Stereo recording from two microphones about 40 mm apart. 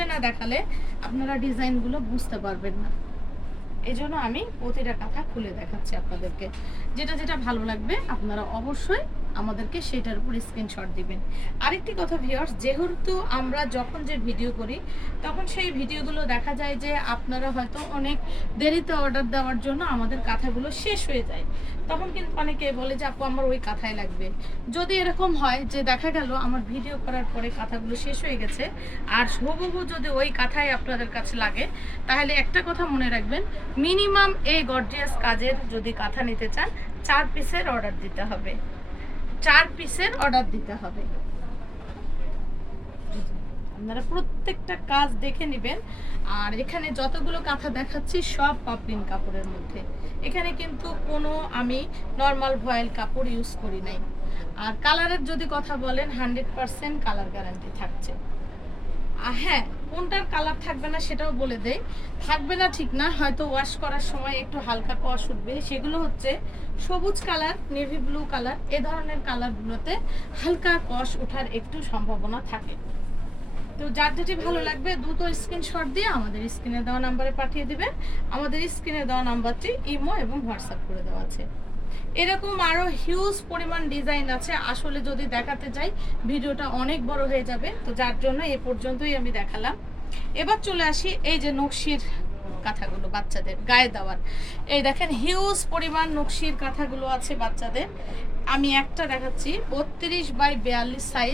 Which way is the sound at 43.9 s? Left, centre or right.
Left.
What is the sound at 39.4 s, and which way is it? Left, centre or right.
A woman's voice, left.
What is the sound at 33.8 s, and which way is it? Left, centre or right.
A woman's voice, left.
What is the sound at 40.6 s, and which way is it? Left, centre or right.
A woman's voice, centre.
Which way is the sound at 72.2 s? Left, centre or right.
Left.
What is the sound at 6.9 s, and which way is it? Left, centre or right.
A woman's voice, centre.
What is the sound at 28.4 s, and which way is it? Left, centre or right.
A woman's voice, left.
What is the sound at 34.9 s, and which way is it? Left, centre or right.
A woman's voice, left.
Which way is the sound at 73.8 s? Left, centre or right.
Left.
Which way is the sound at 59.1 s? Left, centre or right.
Left.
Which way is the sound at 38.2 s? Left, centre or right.
Left.